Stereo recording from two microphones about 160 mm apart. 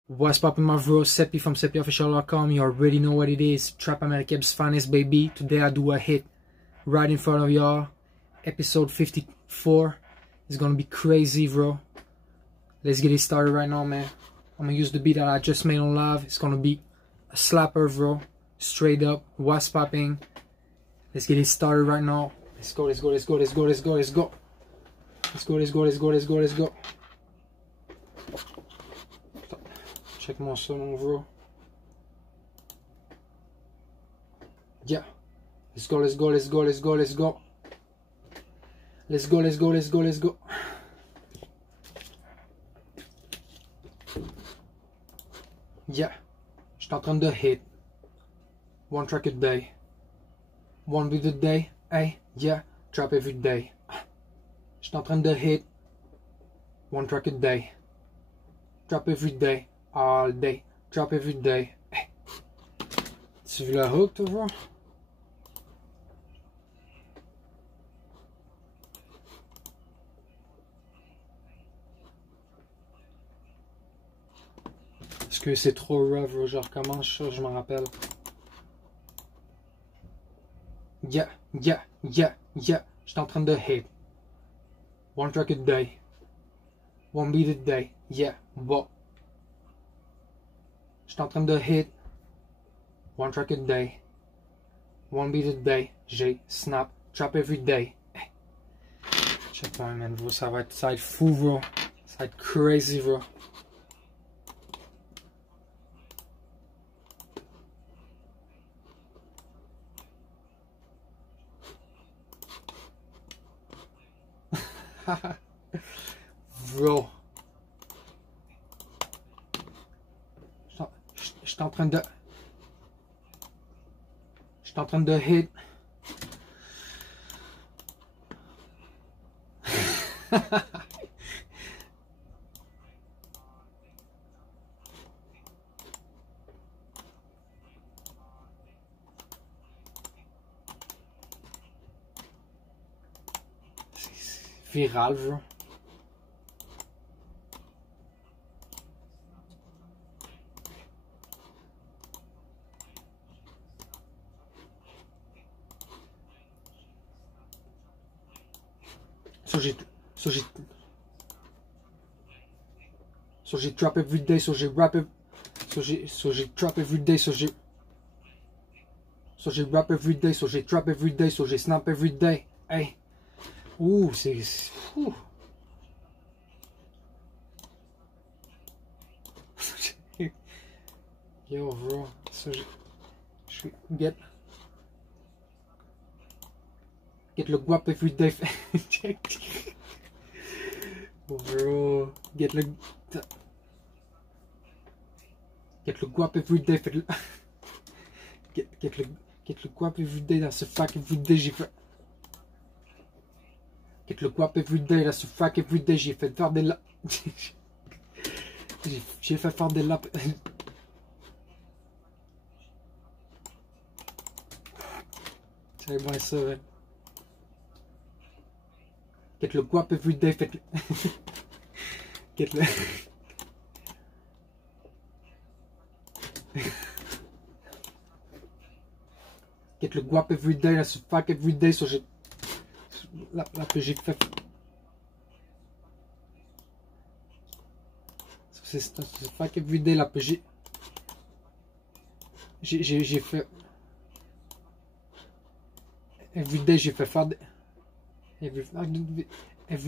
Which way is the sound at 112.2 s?
35° left (ahead or behind).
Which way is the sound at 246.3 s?
15° right (ahead or behind).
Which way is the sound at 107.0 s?
35° left (ahead or behind).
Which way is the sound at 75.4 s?
15° right (ahead or behind).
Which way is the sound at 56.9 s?
10° right (ahead or behind).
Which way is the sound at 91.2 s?
10° right (ahead or behind).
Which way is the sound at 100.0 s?
15° right (ahead or behind).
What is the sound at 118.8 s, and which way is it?
Computer keyboard, 35° left (ahead or behind).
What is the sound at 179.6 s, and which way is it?
Filing, 10° right (ahead or behind).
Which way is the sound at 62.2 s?
35° left (ahead or behind).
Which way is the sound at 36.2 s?
10° right (ahead or behind).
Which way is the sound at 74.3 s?
40° left (ahead or behind).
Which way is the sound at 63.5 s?
15° right (ahead or behind).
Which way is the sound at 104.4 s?
35° left (ahead or behind).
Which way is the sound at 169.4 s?
15° right (ahead or behind).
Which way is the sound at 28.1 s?
35° left (ahead or behind).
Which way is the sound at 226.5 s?
15° right (ahead or behind).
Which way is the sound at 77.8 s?
35° left (ahead or behind).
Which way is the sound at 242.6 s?
10° right (ahead or behind).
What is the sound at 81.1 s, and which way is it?
Speech, 10° right (ahead or behind).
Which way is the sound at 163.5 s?
15° right (ahead or behind).